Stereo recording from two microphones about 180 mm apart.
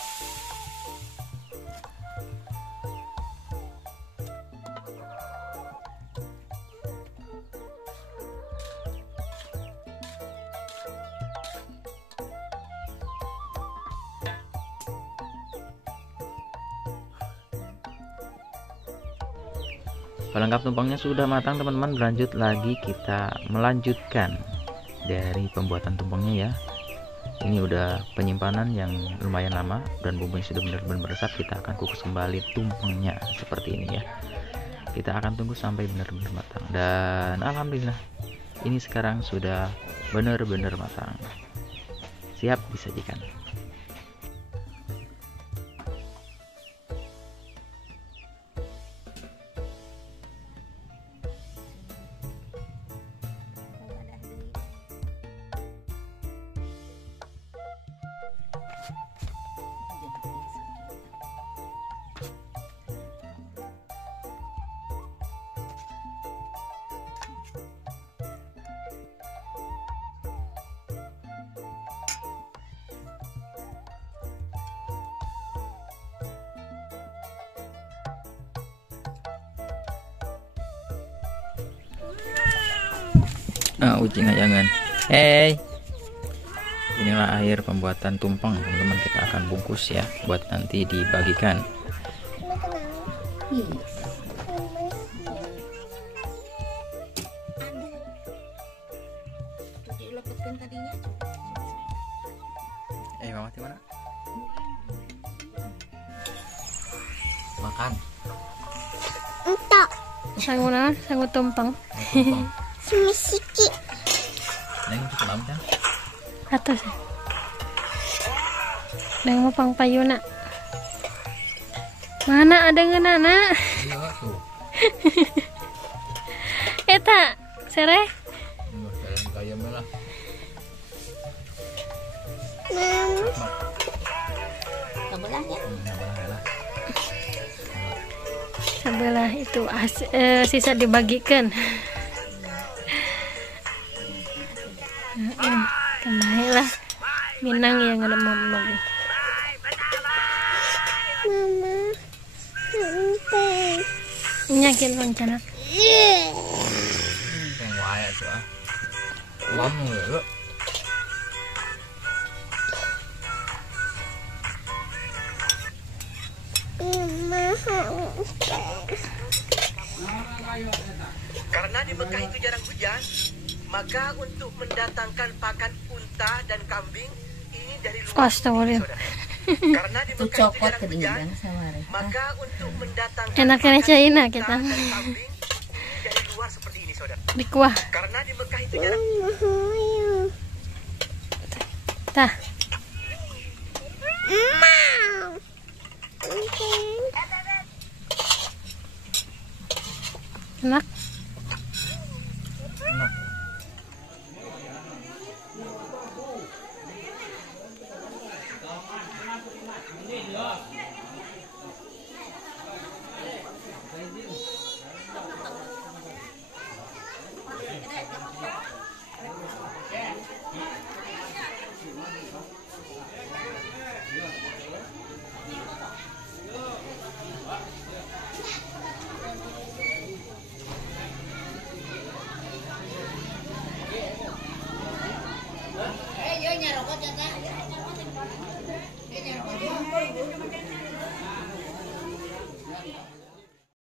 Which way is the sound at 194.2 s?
35° left (ahead or behind).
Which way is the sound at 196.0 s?
15° left (ahead or behind).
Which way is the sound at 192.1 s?
10° left (ahead or behind).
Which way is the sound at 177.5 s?
15° left (ahead or behind).